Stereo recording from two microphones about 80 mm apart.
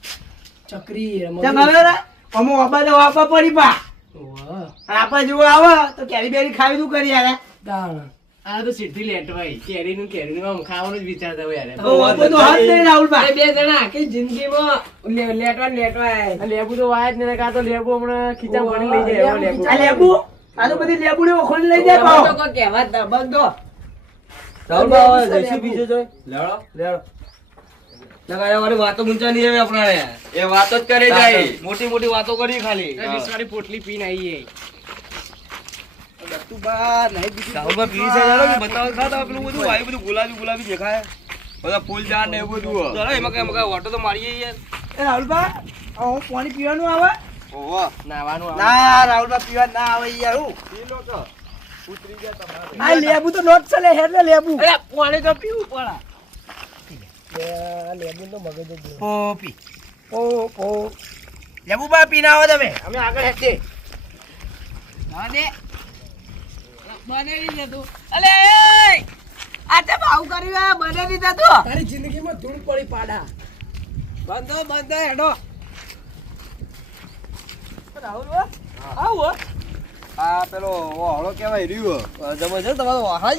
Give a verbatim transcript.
ચકરી ચમ હવે રે અમો વાપા તો વાપા પડી પા ઓહ આપા જો આવો તો કેરી બેરી ખાવી તું કરી યાર દાણ આ તો સીધી લેટવાઈ કેરી નું કેરી નું આમ ખાવાનું જ વિચારતા હોય યાર ઓ વાપો તો હાથ દે રાહુલ બા બે જણા કે જિંદગીમાં લેટવા લેટવાય લેબુ તો વાય જ ને કા તો લેબુ હમણાં ખીચા ભણી લઈ જાય લેબુ આ લેબુ આ તો બધી લેબુ ને ખોલી લઈ જાય પાવ તો કો કહેવા દબક દો રાહુલ બા જઈશું બીજો જોઈ લેડો લેડો લગાયા વાળી વાતો મુંચા નહીં આવે આપણા એ વાતો જ કરે જાય મોટી મોટી વાતો કરી ખાલી વીસ વાળી પોટલી પીને આવીએ દત્તુ બા નહીં બીજી રાહુલ પી છે જાનો કે બતાવ ખાતા પેલું બધું આય બધું ગુલાબી ગુલાબી દેખાય બધા ફૂલ જાન ને એવું બધું ચલો એમાં કઈ મકા વાટો તો મારીએ યાર એ રાહુલ બા આ પાણી પીવાનું આવે ઓહો નાવાનું આવે ના રાહુલ બા પીવા ના આવે યાર હું પી લો તો ઉતરી ગયા તમારે આ લેબુ તો નોટ ચલે હેર ને લેબુ અરે પાણી તો પીવું પડા લેબુ તો મગજ જ પોપી ઓ ઓ લેબુ બા પીના આવો તમે અમે આગળ હેતે હા દે બનેલી જતો અલે એ આ તે ભાવ કર્યું બનેલી જતો તારી જિંદગીમાં ધૂળ પડી પાડા બંધો બંધો હેડો રાહુલ આવો આ પેલો ઓહળો કેવાય રહ્યો જબરજસ્ત તમારો વાહા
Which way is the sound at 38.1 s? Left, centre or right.
Right.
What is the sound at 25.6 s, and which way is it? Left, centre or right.
A man's voice, centre.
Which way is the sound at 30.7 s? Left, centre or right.
Left.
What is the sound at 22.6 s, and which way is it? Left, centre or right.
A woman's voice, left.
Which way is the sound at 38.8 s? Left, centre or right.
Right.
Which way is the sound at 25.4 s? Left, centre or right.
Centre.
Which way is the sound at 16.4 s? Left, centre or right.
Centre.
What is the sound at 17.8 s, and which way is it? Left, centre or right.
A man's voice, centre.